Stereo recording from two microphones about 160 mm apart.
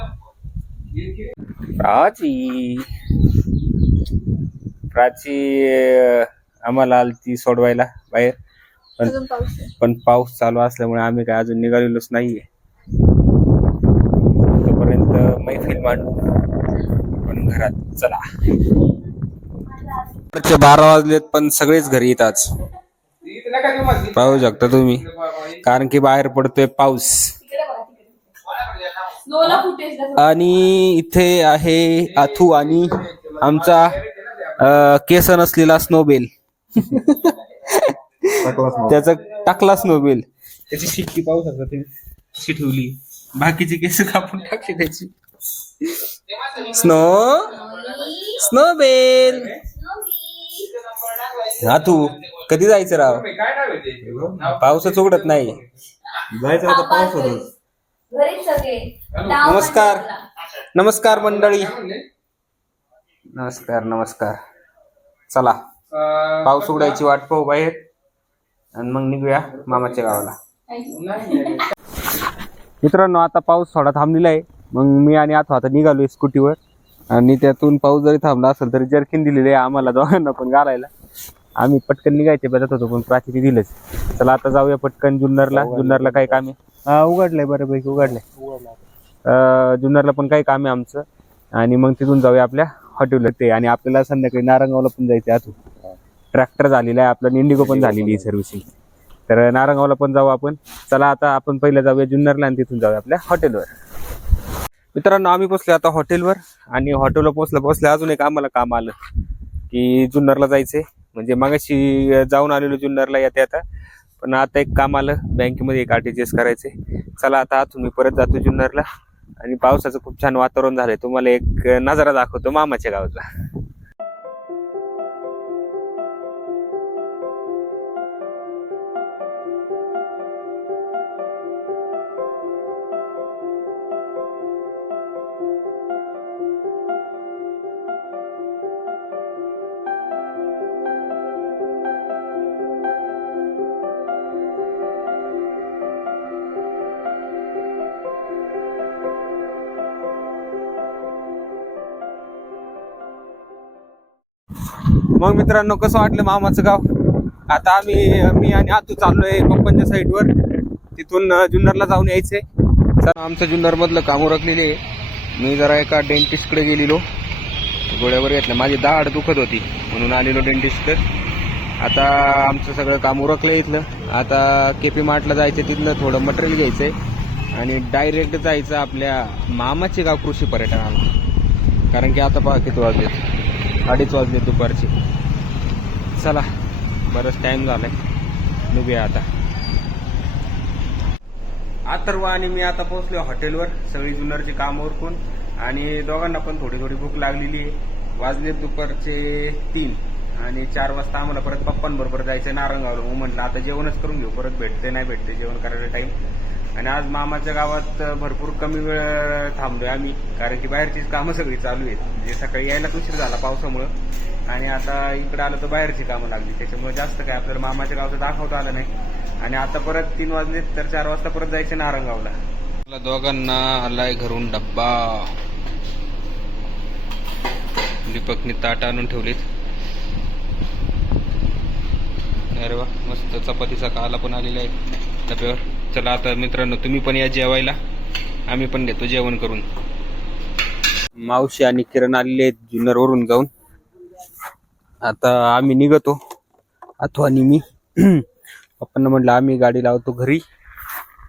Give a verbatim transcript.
प्राची प्राची आम्हाला आलती सोडवायला बाहेर, पण पण पाऊस चालू असल्यामुळे आम्ही काय अजून निघालेलोच नाहीये. तोपर्यंत मैफिल मांडू पण घरात. चला, बारा वाजलेत पण सगळेच घरी येतात, पाहू शकता तुम्ही, कारण की बाहेर पडतोय पाऊस. आणि इथे आहे आथू आणि आमचा केस नसलेला स्नोबेल. त्याचा टाकला स्नोबेल, त्याची शिट्टी पाहू शकता तुम्ही, अशी ठेवली, बाकीची केस कापून टाकली त्याची. स्नो स्नोबेल. आथू कधी जायचं राव, पावसाच उघडत नाही. जायचं आता पाऊस होत. नमस्कार नमस्कार मंडळी, नमस्कार नमस्कार. चला पाऊस उघडायची वाट पाहू बाहेर आणि मग निघूया मामाच्या गावाला. मित्रांनो, आता पाऊस थोडा थांबलेला आहे, मग मी आणि आता आता निघालोय स्कूटीवर. आणि त्यातून पाऊस जरी थांबला असेल तरी जर्किन दिलेली आहे आम्हाला दोघांना पण घालायला. आम्ही पटकन निघायचे बघत होतो पण प्राचीने दिलंच. चला आता जाऊया पटकन जुन्नरला. जुन्नरला काही काम आहे, हा उघडलंय बऱ्यापैकी उघडलंय. जुन्नरला पण काही काम आहे आमचं, आणि मग तिथून जाऊया आपल्या हॉटेलला. ते आणि आपल्याला संध्याकाळी नारंगावला पण जायचं. आतून ट्रॅक्टर झालेला आहे आपलं, इंडिगो पण झालेली आहे सर्व्हिसिंग, तर नारंगावला पण जाऊ आपण. चला आता आपण पहिलं जाऊया जुन्नरला आणि तिथून जाऊया आपल्या हॉटेलवर. मित्रांनो, आम्ही पोहोचलो आता हॉटेलवर, आणि हॉटेलला पोहोचल्या पोहोचल्या अजून एक आम्हाला काम आलं की जुन्नरला जायचंय. म्हणजे मागाशी जाऊन आलेलो जुन्नरला येते आता, पण आता एक काम आलं बँकेमध्ये, एक आरटीजीएस करायचे. चला आता आतून मी परत जातो जुन्नरला, आणि पावसाचं खूप छान वातावरण झालंय. तुम्हाला एक नजारा दाखवतो मामाच्या गावाचा. मग मित्रांनो, कसं वाटलं मामाचं गाव? आता आम्ही मी आणि आतू चाललोय पप्पांच्या साईडवर, तिथून जुन्नरला जाऊन यायचंय. आमचं जुन्नर मधलं काम उरकलेले आहे. मी जरा एका डेंटिस्टकडे गेलेलो, गोळ्यावर घेतल्या, माझी दाढ दुखत होती म्हणून आलेलो डेंटिस्टकडे. आता आमचं सगळं काम उरकलं इथलं. आता केपी मार्टला जायचं, तिथलं थोडं मटेरियल घ्यायचंय आणि डायरेक्ट जायचं आपल्या मामाचे गाव कृषी पर्यटनाला. कारण की आता पहा किती वाजलेत, अडीच वाजले दुपारचे. चला, बरंच टाइम झालाय, निघूया आता. अथर्व आणि मी आता पोहोचलो हॉटेलवर, सगळी जुन्नरची काम उरकून, आणि दोघांना पण थोडी थोडी भूक लागलेली आहे. वाजले दुपारचे तीन, आणि चार वाजता आम्हाला परत पप्पांबरोबर जायचं नारंगावला. मग म्हटलं आता जेवणच करून घेऊ, परत भेटते नाही भेटते जेवण करायला टाइम. आणि आज मामाच्या गावात भरपूर कमी वेळ थांबलोय आम्ही, कारण की बाहेरचीच कामं सगळी चालू आहेत. म्हणजे सकाळी यायला उशीर झाला पावसामुळं, आणि आता इकडे आलं तर बाहेरची कामं लागली, त्याच्यामुळे जास्त काय आपल्याला मामाच्या गावाचं दाखवता आलं नाही. आणि आता परत तीन वाजले तर चार वाजता परत जायचं नारंगावला. मला दोघांना आलाय घरून डब्बा. दीपकनी ताट आणून ठेवलीत. अरे वा, मस्त चपातीचा काला पण आलेला आहे डब्यावर. चला आता मित्रांनो, तुम्ही पण या जेवायला, आम्ही पण घेतो जेवण करून. मावशी आणि किरण आलेले आहेत जुन्नरवरून जाऊन. आता आम्ही निघतो, अथवा आणि मी. पप्पांना म्हटलं आम्ही गाडी लावतो घरी,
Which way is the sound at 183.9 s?
20° left (ahead or behind).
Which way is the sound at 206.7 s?
15° left (ahead or behind).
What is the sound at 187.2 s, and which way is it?
Speech, 20° left (ahead or behind).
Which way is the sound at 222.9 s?
10° right (ahead or behind).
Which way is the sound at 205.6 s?
20° left (ahead or behind).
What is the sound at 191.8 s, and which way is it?
A man's voice, 15° left (ahead or behind).